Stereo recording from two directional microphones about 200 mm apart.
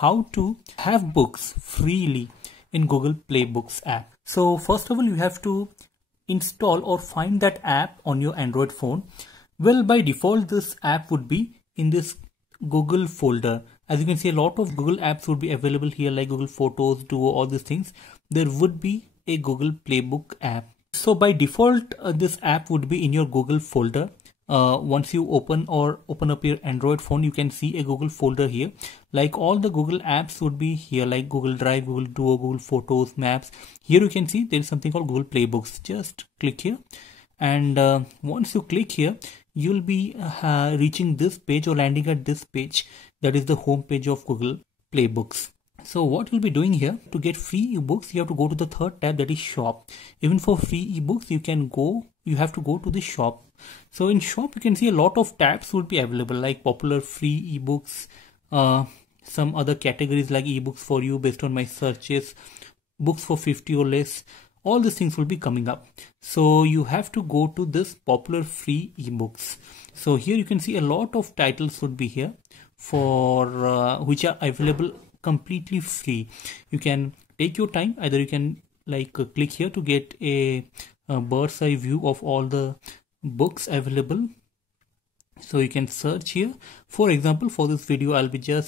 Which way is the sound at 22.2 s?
30° left (ahead or behind).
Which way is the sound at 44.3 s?
35° left (ahead or behind).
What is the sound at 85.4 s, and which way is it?
Speech, 40° left (ahead or behind).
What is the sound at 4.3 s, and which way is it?
Speech, 15° left (ahead or behind).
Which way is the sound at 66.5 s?
40° left (ahead or behind).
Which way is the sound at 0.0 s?
30° left (ahead or behind).